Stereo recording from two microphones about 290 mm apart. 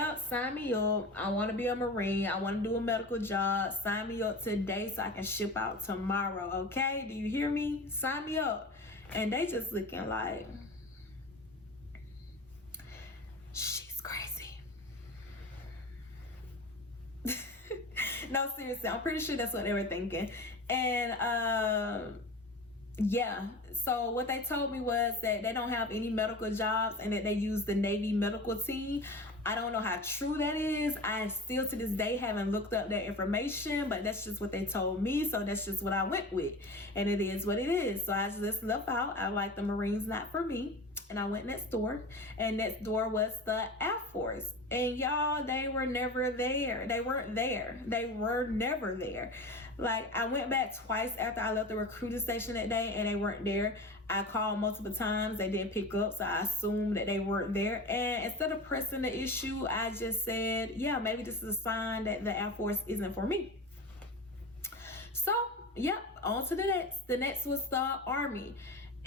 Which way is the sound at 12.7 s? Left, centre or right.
Centre.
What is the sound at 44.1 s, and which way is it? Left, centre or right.
A woman's voice, left.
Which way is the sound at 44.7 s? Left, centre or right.
Centre.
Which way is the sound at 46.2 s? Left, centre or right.
Centre.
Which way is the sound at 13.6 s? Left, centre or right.
Centre.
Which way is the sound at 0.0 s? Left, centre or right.
Centre.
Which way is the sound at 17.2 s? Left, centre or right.
Centre.